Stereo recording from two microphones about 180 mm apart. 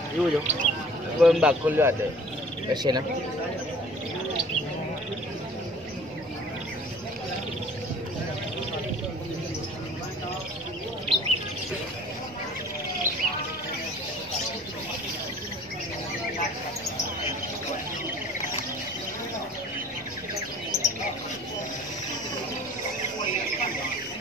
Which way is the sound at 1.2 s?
5° right (ahead or behind).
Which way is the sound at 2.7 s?
25° right (ahead or behind).